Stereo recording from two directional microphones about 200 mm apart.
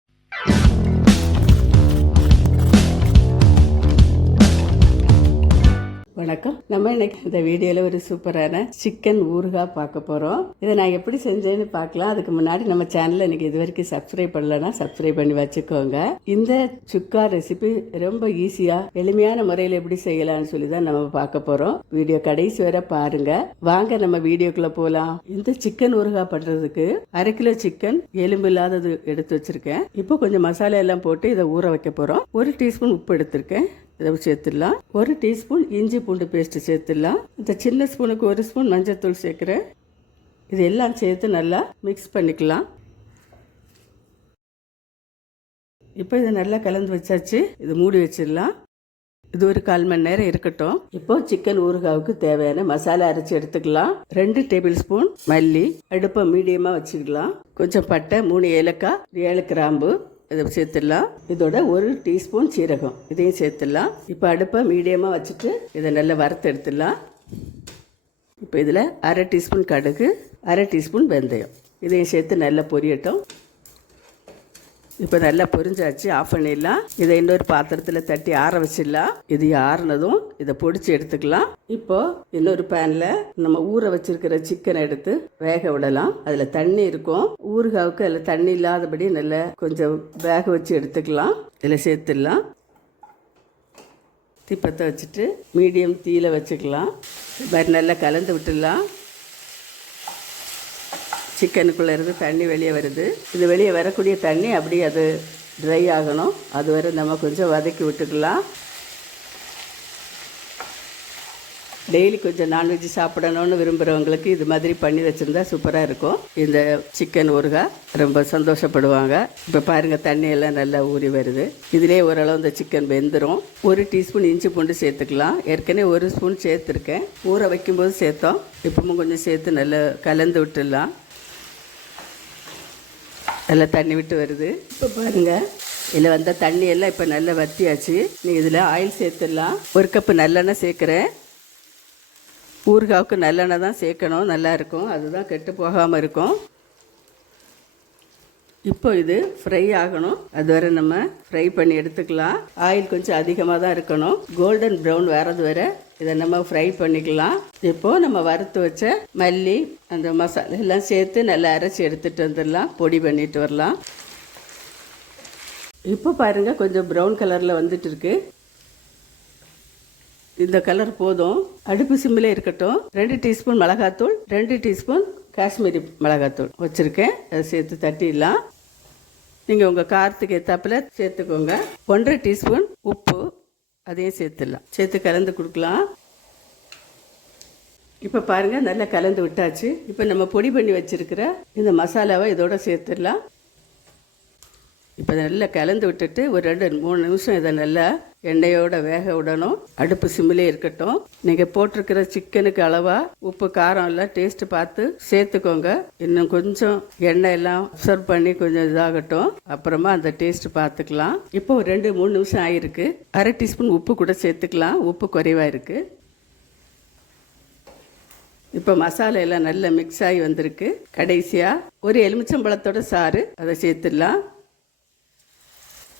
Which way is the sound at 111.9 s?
35° left (ahead or behind).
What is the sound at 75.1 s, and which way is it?
Speech, 50° left (ahead or behind).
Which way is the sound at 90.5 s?
15° right (ahead or behind).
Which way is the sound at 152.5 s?
35° left (ahead or behind).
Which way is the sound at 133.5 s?
55° left (ahead or behind).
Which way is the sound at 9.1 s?
25° left (ahead or behind).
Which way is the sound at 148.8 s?
45° right (ahead or behind).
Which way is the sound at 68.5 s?
50° left (ahead or behind).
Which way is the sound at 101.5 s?
55° right (ahead or behind).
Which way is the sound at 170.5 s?
40° right (ahead or behind).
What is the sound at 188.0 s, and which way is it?
A woman's voice, 5° left (ahead or behind).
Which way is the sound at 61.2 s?
25° left (ahead or behind).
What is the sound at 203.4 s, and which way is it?
Speech, 55° left (ahead or behind).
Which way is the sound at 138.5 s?
40° right (ahead or behind).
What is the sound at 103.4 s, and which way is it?
Speech, 10° right (ahead or behind).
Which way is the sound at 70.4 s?
40° left (ahead or behind).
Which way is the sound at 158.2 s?
35° left (ahead or behind).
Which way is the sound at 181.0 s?
60° left (ahead or behind).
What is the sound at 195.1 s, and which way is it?
Speech, 50° left (ahead or behind).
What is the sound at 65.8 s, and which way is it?
Speech, 45° left (ahead or behind).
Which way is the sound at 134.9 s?
35° right (ahead or behind).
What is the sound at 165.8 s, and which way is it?
Speech, 15° right (ahead or behind).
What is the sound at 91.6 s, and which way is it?
Speech, 55° right (ahead or behind).